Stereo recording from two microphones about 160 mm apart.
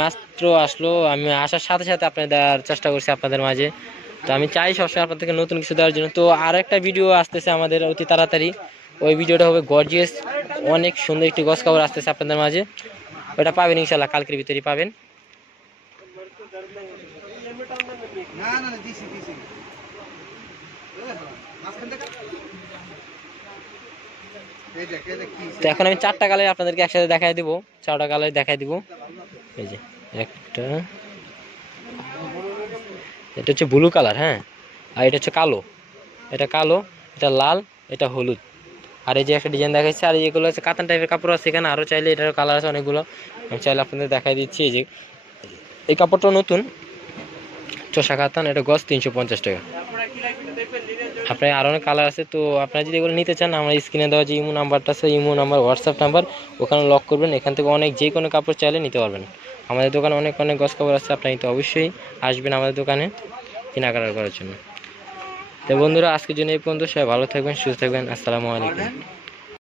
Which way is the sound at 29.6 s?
25° left (ahead or behind).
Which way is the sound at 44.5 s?
40° left (ahead or behind).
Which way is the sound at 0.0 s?
40° left (ahead or behind).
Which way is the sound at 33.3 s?
25° left (ahead or behind).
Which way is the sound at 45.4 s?
40° left (ahead or behind).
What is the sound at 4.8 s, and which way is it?
A man's voice, 25° left (ahead or behind).